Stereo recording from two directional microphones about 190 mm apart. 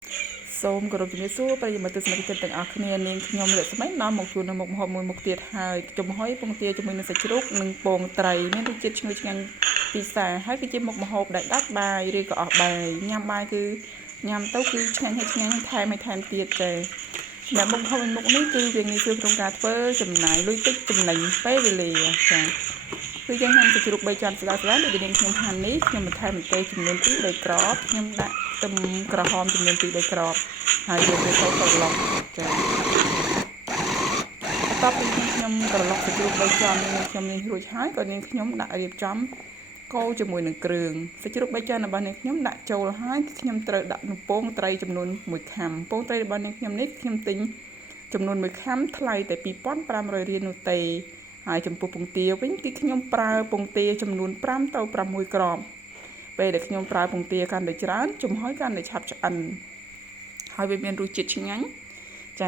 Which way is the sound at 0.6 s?
10° right (ahead or behind).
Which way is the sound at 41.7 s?
10° right (ahead or behind).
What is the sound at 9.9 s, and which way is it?
Speech, 10° right (ahead or behind).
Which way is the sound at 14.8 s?
10° right (ahead or behind).